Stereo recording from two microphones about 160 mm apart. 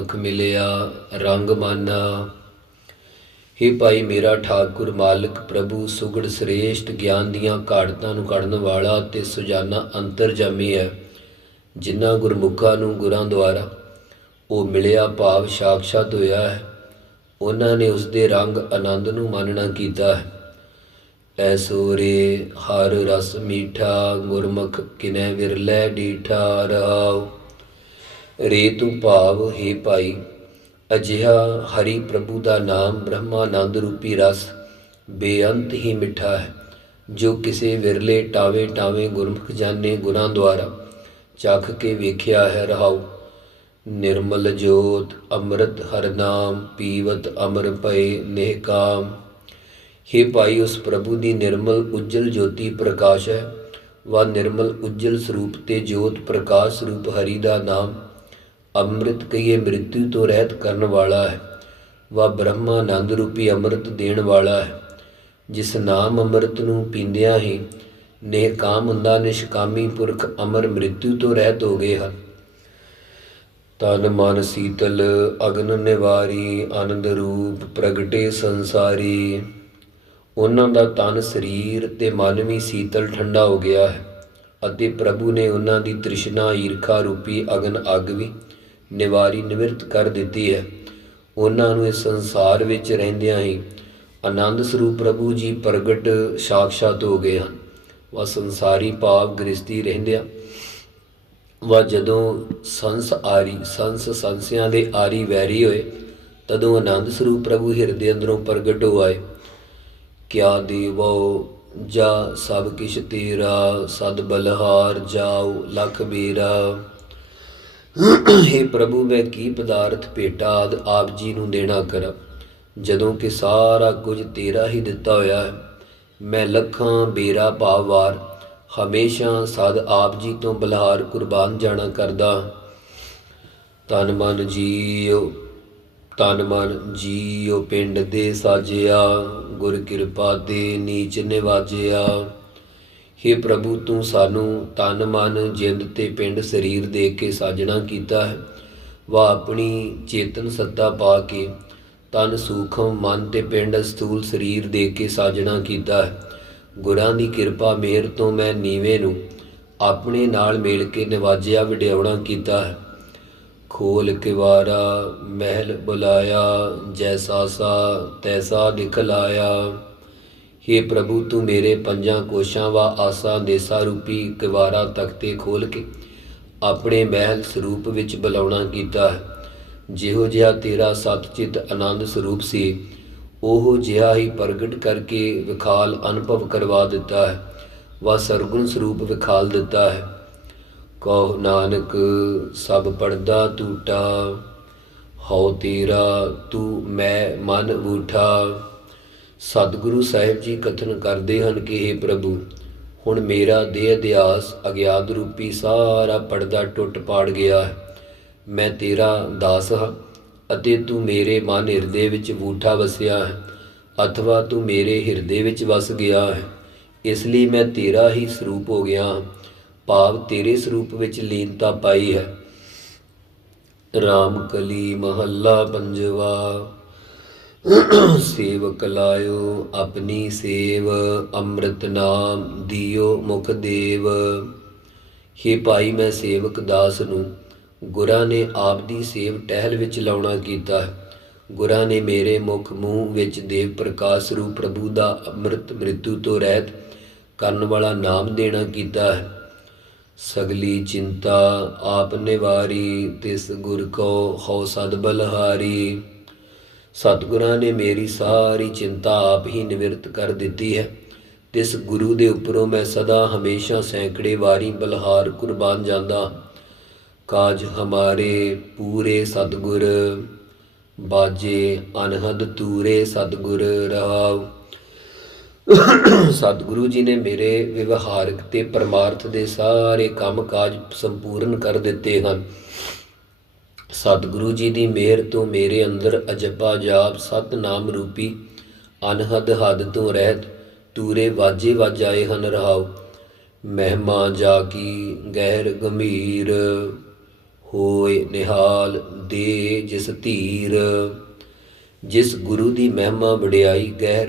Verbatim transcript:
ਦੁੱਖ ਮਿਲਿਆ ਰੰਗ ਮਾਨਾ। हे ਭਾਈ ਮੇਰਾ ਠਾਕੁਰ ਮਾਲਕ ਪ੍ਰਭੂ ਸੁਗੜ ਸ੍ਰੇਸ਼ਟ ਗਿਆਨ ਦੀਆਂ ਘਾੜਤਾਂ ਨੂੰ ਕੱਢਣ ਵਾਲਾ ਅਤੇ ਸੁਜਾਨਾ ਅੰਤਰਜਾਮੀ ਹੈ। ਜਿਨ੍ਹਾਂ ਗੁਰਮੁਖਾਂ ਨੂੰ ਗੁਰਾਂ ਦੁਆਰਾ ਉਹ ਮਿਲਿਆ ਭਾਵ ਸਾਖਸ਼ਾਤ ਹੋਇਆ ਹੈ, ਉਹਨਾਂ ਨੇ ਉਸ ਦੇ ਰੰਗ ਆਨੰਦ ਨੂੰ ਮਾਨਣਾ ਕੀਤਾ ਹੈ। ਐਸੋ ਰੇ ਹਰ ਰਸ ਮੀਠਾ ਗੁਰਮੁਖ ਕਿਨੈ ਵਿਰਲੇ ਡੀਠਾ ਰਹਾਉ। ਰੇ ਤੂੰ ਭਾਵ हे ਭਾਈ ਅਜਿਹਾ ਹਰੀ ਪ੍ਰਭੂ ਦਾ ਨਾਮ ਬ੍ਰਹਮਾਨੰਦ ਰੂਪੀ ਰਸ ਬੇਅੰਤ ਹੀ ਮਿੱਠਾ ਹੈ, ਜੋ ਕਿਸੇ ਵਿਰਲੇ ਟਾਵੇਂ ਟਾਵੇਂ ਗੁਰਮੁਖ ਜਾਨੇ ਗੁਰਾਂ ਦੁਆਰਾ ਚੱਖ ਕੇ ਵੇਖਿਆ ਹੈ। ਰਹਾਉ ਨਿਰਮਲ ਜੋਤ ਅੰਮ੍ਰਿਤ ਹਰ ਨਾਮ ਪੀਵਤ ਅਮਰ ਭਏ ਨਿਹਕਾਮ। हे ਭਾਈ ਉਸ ਪ੍ਰਭੂ ਦੀ ਨਿਰਮਲ ਉਜਲ ਜੋਤੀ ਪ੍ਰਕਾਸ਼ ਹੈ। ਵਹ ਨਿਰਮਲ ਉਜਲ ਸਰੂਪ ਤੇ ਜੋਤ ਪ੍ਰਕਾਸ਼ ਸਰੂਪ ਹਰੀ ਦਾ ਨਾਮ ਅੰਮ੍ਰਿਤ ਕਹੀਏ ਮ੍ਰਿਤੂ ਤੋਂ ਰਹਿਤ ਕਰਨ ਵਾਲਾ ਹੈ। ਵਹ ਬ੍ਰਹਮਾਨੰਦ ਰੂਪੀ ਅੰਮ੍ਰਿਤ ਦੇਣ ਵਾਲਾ ਹੈ। ਜਿਸ ਨਾਮ ਅੰਮ੍ਰਿਤ ਨੂੰ ਪੀਂਦਿਆਂ ਹੀ ਨਿਹਕਾਮ ਹੁੰਦਾ ਨਿਸ਼ਕਾਮੀ ਪੁਰਖ ਅਮਰ ਮ੍ਰਿਤੂ ਤੋਂ ਰਹਿਤ ਹੋ ਗਏ ਹਨ। ਤਨ ਮਨ ਸੀਤਲ ਅਗਨ ਨਿਵਾਰੀ ਆਨੰਦ ਰੂਪ ਪ੍ਰਗਟੇ ਸੰਸਾਰੀ। ਉਹਨਾਂ ਦਾ ਤਨ ਸਰੀਰ ਤੇ ਮਨ ਵੀ ਸੀਤਲ ਠੰਡਾ ਹੋ ਗਿਆ ਹੈ ਅਤੇ ਪ੍ਰਭੂ ਨੇ ਉਹਨਾਂ ਦੀ ਤ੍ਰਿਸ਼ਨਾ ਈਰਖਾ ਰੂਪੀ ਅਗਨ ਅੱਗ ਵੀ ਨਿਵਾਰੀ ਨਿਵਰਤ ਕਰ ਦਿੱਤੀ ਹੈ। ਉਹਨਾਂ ਨੂੰ ਇਸ ਸੰਸਾਰ ਵਿੱਚ ਰਹਿੰਦਿਆਂ ਹੀ ਆਨੰਦ ਸਰੂਪ ਪ੍ਰਭੂ ਜੀ ਪ੍ਰਗਟ ਸਾਖਸ਼ਾਤ ਹੋ ਗਏ ਹਨ। ਵਹ ਸੰਸਾਰੀ ਭਾਵ ਗ੍ਰਸਤੀ ਰਹਿੰਦਿਆਂ ਵਹ ਜਦੋਂ ਸੰਸ ਆਰੀ ਸੰਸ ਸੰਸਿਆਂ ਦੇ ਆਰੀ ਵੈਰੀ ਹੋਏ, ਤਦੋਂ ਆਨੰਦ ਸਰੂਪ ਪ੍ਰਭੂ ਹਿਰਦੇ ਅੰਦਰੋਂ ਪ੍ਰਗਟ ਹੋ ਆਏ। ਕਿਆ ਦੇਵੋ ਜਾ ਸਭ ਕਿਛ ਤੇਰਾ ਸਦ ਬਲਹਾਰ ਜਾਉ ਲਖ ਬੇਰਾ। हे ਪ੍ਰਭੂ ਮੈਂ ਕੀ ਪਦਾਰਥ ਭੇਟਾ ਆਦਿ ਆਪ ਜੀ ਨੂੰ ਦੇਣਾ ਕਰਾਂ, ਜਦੋਂ ਕਿ ਸਾਰਾ ਕੁਝ ਤੇਰਾ ਹੀ ਦਿੱਤਾ ਹੋਇਆ ਹੈ। ਮੈਂ ਲੱਖਾਂ ਬੇਰਾ ਭਾਵ ਵਾਰ ਹਮੇਸ਼ਾ ਸਦ ਆਪ ਜੀ ਤੋਂ ਬਲਹਾਰ ਕੁਰਬਾਨ ਜਾਣਾ ਕਰਦਾ। ਤਨ ਮਨ ਜੀਉ ਤਨ ਮਨ ਜੀਉ ਪਿੰਡ ਦੇ ਸਾਜਿਆ ਗੁਰ ਕਿਰਪਾ ਦੇ ਨੀਚ ਨਿਵਾਜਿਆ। हे ਪ੍ਰਭੂ ਤੂੰ ਸਾਨੂੰ ਤਨ ਮਨ ਜਿੰਦ ਤੇ ਪਿੰਡ ਸਰੀਰ ਦੇ ਕੇ ਸਾਜਣਾ ਕੀਤਾ ਹੈ। ਵਹ ਆਪਣੀ ਚੇਤਨ ਸੱਤਾ ਪਾ ਕੇ ਤਨ ਸੂਖਮ ਮਨ ਤੇ ਪਿੰਡ ਸਥੂਲ ਸਰੀਰ ਦੇ ਕੇ ਸਾਜਣਾ ਕੀਤਾ ਹੈ। ਗੁਰਾਂ ਦੀ ਕਿਰਪਾ ਮਿਹਰ ਤੋਂ ਮੈਂ ਨੀਵੇਂ ਨੂੰ ਆਪਣੇ ਨਾਲ ਮੇਲ ਕੇ ਨਿਵਾਜਿਆ ਵਡਿਆਉਣਾ ਕੀਤਾ ਹੈ। ਖੋਲ ਕਿਵਾਰਾ ਮਹਿਲ ਬੁਲਾਇਆ ਜੈਸਾ ਸਾ ਤੈਸਾ ਦਿਖਲਾਇਆ। हे प्रभु तू मेरे पंजां कोशां व आसा देसा रूपी किवारा तख्ते खोल के अपने महल स्वरूप विच बुलाउणा कीता है। जिहो जिहा तेरा सतचित आनंद स्वरूप सी ओहो जिहा ही प्रगट करके विखाल अनुभव करवा दिता है व सरगुण स्वरूप विखाल दिता है। कहो नानक सब पड़दा टूटा हौ तेरा तू मैं मन बूठा। सतगुरु साहिब जी कथन करते हैं कि हे प्रभु हुण मेरा देह अध्यास अज्ञात रूपी सारा पड़दा टुट पाड़ गया है। मैं तेरा दास हाँ अते तू मेरे मन हिरदे विच बूठा वसिया है अथवा तू मेरे हिरदे विच वस गया है। इसलिए मैं तेरा ही स्वरूप हो गया हाँ, भाव तेरे स्वरूप विच लीनता पाई है। राम कली महला पंजवा सेवक लायो अपनी सेव अमृत नाम दियो मुख देव। हे भाई मैं सेवक दास नूं गुरां ने आप दी सेव टहल विच लाउणा कीता है। गुरां ने मेरे मुख मूँह विच देव प्रकाश स्वरूप प्रभु दा अमृत मृत्यु तो रहत करन वाला नाम देना कीता है। सगली चिंता आप निवारी तिस गुर को हौ सद बलहारी। सतगुरां ने मेरी सारी चिंता आप ही निवृत्त कर दी है। तिस गुरु दे उपरों मैं सदा हमेशा सैकड़े वारी बलहार कुर्बान जांदा। काज हमारे पूरे सतगुर बाजे अनहद तूरे सतगुर रहाव। सतगुरु जी ने मेरे व्यवहारिक ते परमार्थ दे सारे काम काज संपूर्ण कर दिते हैं। सतगुरु जी की मेहर तो मेरे अंदर अजपा जाप सतनाम रूपी अनहद हद तो रहत तूरे वाजे वज आए हन रहाओ। महिमा जाकी गहर गंभीर होए निहाल दे जिस धीर। जिस गुरु की महिमा वडियाई गहर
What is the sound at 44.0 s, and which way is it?
Speech, 45° right (ahead or behind).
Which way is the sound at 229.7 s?
45° right (ahead or behind).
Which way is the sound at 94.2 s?
45° right (ahead or behind).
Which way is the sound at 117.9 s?
25° right (ahead or behind).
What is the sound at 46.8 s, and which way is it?
A man's voice, 45° right (ahead or behind).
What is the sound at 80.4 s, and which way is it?
Speech, 45° right (ahead or behind).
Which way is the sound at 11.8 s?
45° right (ahead or behind).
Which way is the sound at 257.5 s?
45° right (ahead or behind).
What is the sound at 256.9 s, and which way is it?
Speech, 45° right (ahead or behind).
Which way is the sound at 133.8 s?
45° right (ahead or behind).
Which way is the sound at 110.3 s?
45° right (ahead or behind).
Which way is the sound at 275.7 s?
20° right (ahead or behind).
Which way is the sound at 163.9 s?
45° right (ahead or behind).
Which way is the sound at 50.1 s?
45° right (ahead or behind).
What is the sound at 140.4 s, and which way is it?
Speech, 45° right (ahead or behind).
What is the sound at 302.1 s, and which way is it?
Speech, 45° right (ahead or behind).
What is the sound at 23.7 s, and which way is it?
Speech, 45° right (ahead or behind).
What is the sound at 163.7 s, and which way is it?
Speech, 45° right (ahead or behind).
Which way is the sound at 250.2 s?
45° right (ahead or behind).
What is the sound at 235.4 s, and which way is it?
Speech, 45° right (ahead or behind).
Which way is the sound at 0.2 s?
45° right (ahead or behind).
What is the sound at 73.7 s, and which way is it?
Speech, 40° right (ahead or behind).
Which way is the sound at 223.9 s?
45° right (ahead or behind).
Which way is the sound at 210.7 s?
45° right (ahead or behind).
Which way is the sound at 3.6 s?
45° right (ahead or behind).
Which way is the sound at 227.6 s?
25° right (ahead or behind).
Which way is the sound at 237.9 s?
45° right (ahead or behind).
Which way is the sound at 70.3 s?
45° right (ahead or behind).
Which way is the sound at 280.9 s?
40° right (ahead or behind).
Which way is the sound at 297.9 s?
45° right (ahead or behind).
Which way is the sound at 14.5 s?
45° right (ahead or behind).